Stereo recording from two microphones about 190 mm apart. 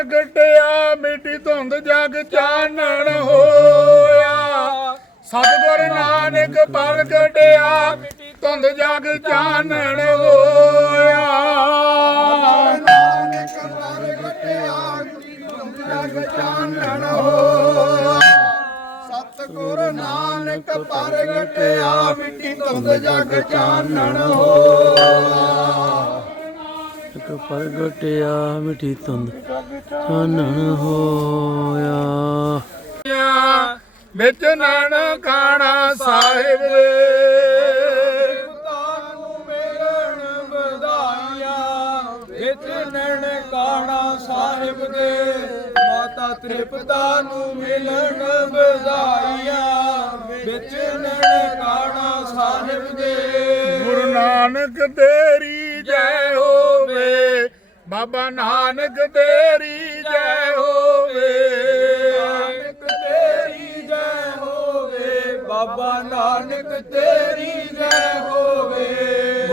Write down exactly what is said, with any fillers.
ਗੱਟਿਆ ਮਿੱਟੀ ਧੁੰਦ ਜਗ ਚਾਨਣ ਹੋਇਆ। ਸਤਿਗੁਰ ਨਾਨਕ ਪਲ ਗੱਟਿਆ ਮਿੱਟੀ ਧੁੰਦ ਜਗ ਚਾਨਣ ਹੋਇਆ। ਨਾਨਕ ਪਲ ਗੱਟਿਆ ਮਿੱਟੀ ਧੁੰਦ ਜਗ ਚਾਨਣ ਹੋਇਆ। ਸਤਿਗੁਰ ਨਾਨਕ ਪਲ ਗੱਟਿਆ ਮਿੱਟੀ ਧੁੰਦ ਜਗ ਚਾਨਣ ਹੋਇਆ। ਪ੍ਰਗਟਿਆ ਮਿੱਟੀ ਧੁੰਦ ਚਾਨਣ ਹੋਇਆ। ਵਿੱਚ ਨਾਨਕਾਣਾ ਸਾਹਿਬ ਤੁਹਾਨੂੰ ਮਿਲਣ ਵਧਾਈਆਂ। ਵਿੱਚ ਨਾਨਕਾਣਾ ਸਾਹਿਬ ਦੇ ਮਾਤਾ ਤ੍ਰਿਪਤਾ ਨੂੰ ਮਿਲਣ ਵਧਾਈਆਂ। ਵਿੱਚ ਨਾਨਕਾਣਾ ਸਾਹਿਬ ਦੇ ਗੁਰੂ ਨਾਨਕ ਤੇਰੀ ਜੈ ਹੋਵੇ। ਬਾਬਾ ਨਾਨਕ ਤੇਰੀ ਜੈ ਹੋਵੇ। ਨਾਨਕ ਤੇਰੀ ਜੈ ਹੋਵੇ। ਬਾਬਾ ਨਾਨਕ ਤੇਰੀ ਜੈ ਹੋਵੇ।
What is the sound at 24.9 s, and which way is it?
Music, 50° left (ahead or behind).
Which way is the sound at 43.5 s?
25° left (ahead or behind).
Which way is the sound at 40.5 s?
25° left (ahead or behind).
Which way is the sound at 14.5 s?
20° right (ahead or behind).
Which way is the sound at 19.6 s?
10° left (ahead or behind).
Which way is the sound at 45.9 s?
20° left (ahead or behind).